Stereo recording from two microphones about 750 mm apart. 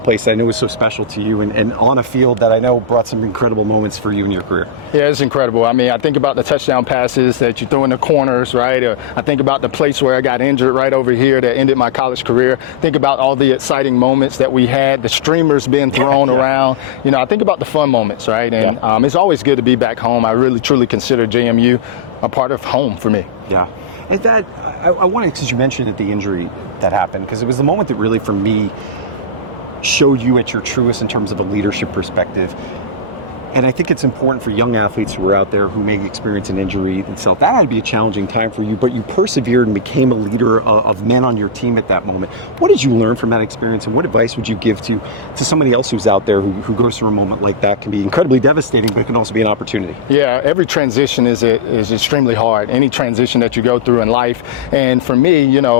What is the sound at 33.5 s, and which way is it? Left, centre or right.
Speech, right.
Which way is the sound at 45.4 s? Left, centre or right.
Right.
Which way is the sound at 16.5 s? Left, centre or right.
Left.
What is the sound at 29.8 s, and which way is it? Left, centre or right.
Speech, right.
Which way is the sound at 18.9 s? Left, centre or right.
Left.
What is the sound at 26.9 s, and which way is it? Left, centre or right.
Speech, right.